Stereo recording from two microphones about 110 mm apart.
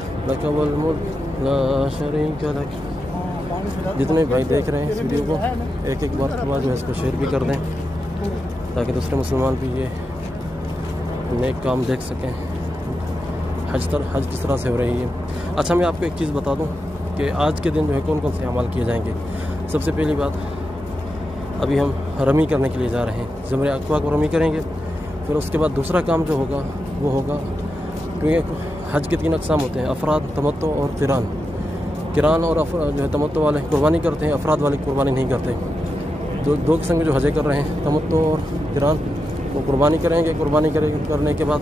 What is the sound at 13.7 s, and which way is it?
Speech, 15° right (ahead or behind).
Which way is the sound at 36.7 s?
15° right (ahead or behind).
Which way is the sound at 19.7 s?
15° right (ahead or behind).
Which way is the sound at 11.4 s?
10° right (ahead or behind).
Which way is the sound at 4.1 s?
30° right (ahead or behind).